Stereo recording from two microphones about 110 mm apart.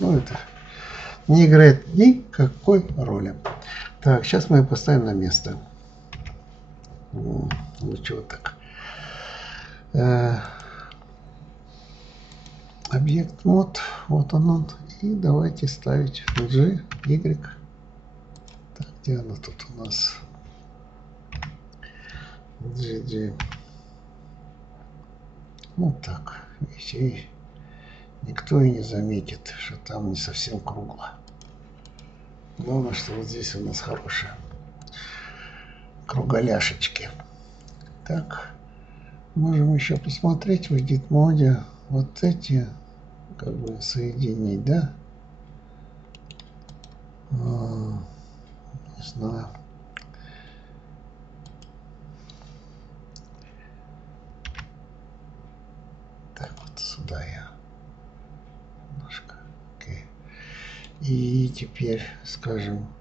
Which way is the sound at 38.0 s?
5° left (ahead or behind).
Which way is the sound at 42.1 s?
5° left (ahead or behind).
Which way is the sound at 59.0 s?
Centre (ahead or behind).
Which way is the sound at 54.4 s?
Centre (ahead or behind).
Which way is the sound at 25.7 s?
5° left (ahead or behind).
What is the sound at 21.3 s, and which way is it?
Computer keyboard, 15° left (ahead or behind).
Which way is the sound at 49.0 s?
Centre (ahead or behind).